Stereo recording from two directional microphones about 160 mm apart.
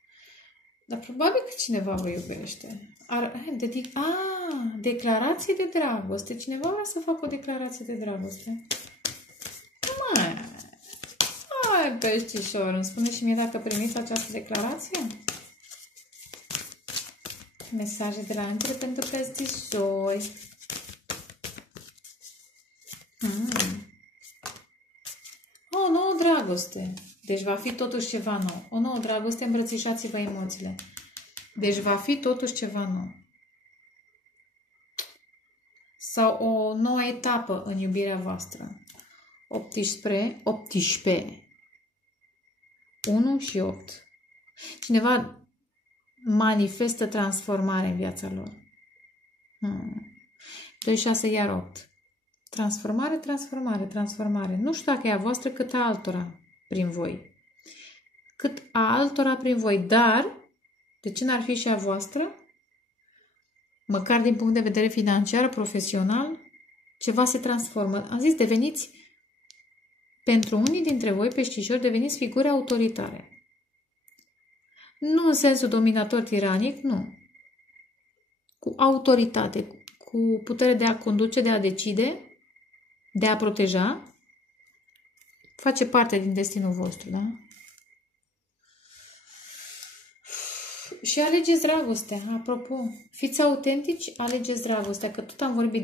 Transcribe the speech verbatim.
Dar probabil că cineva vă iubește. Ar, de, a, declarație de dragoste. Cineva vrea să facă o declarație de dragoste. Mai, hai, peștișor, îmi spune și mie dacă primiți această declarație? Mesaje de la îngeri pentru peștișori. Hmm. O nouă dragoste. Deci va fi totuși ceva nou. O nouă dragoste, îmbrățișați-vă emoțiile. Deci va fi totuși ceva nou. Sau o nouă etapă în iubirea voastră. optsprezece, optsprezece. unu și opt. Cineva manifestă transformare în viața lor. Hmm. doi, șase, iar opt. Transformare, transformare, transformare. Nu știu dacă e a voastră cât a altora prin voi. Cât a altora prin voi. Dar, de ce n-ar fi și a voastră? Măcar din punct de vedere financiar, profesional, ceva se transformă. Am zis, deveniți, pentru unii dintre voi, peștișori, deveniți figuri autoritare. Nu în sensul dominator tiranic, nu. Cu autoritate, cu putere de a conduce, de a decide, de a proteja, face parte din destinul vostru, da? Și alegeți dragostea, apropo. Fiți autentici, alegeți dragostea, că tot am vorbit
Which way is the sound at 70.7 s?
40° left (ahead or behind).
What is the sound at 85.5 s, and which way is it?
A woman's voice, 45° left (ahead or behind).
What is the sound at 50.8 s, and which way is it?
A woman's voice, 35° left (ahead or behind).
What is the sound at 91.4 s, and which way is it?
A woman's voice, 40° left (ahead or behind).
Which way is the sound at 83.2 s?
35° left (ahead or behind).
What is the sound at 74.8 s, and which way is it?
A woman's voice, 35° left (ahead or behind).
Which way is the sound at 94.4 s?
35° left (ahead or behind).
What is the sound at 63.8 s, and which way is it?
A woman's voice, 45° left (ahead or behind).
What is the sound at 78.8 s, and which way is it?
A woman's voice, 35° left (ahead or behind).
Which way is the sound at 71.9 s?
40° left (ahead or behind).